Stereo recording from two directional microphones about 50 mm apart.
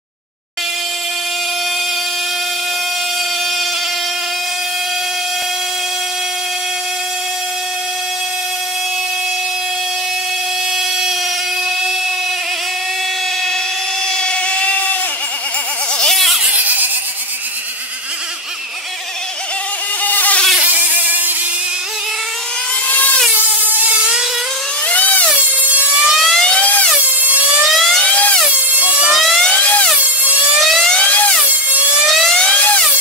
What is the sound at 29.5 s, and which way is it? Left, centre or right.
Air horn, left.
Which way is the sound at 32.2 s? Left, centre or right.
Centre.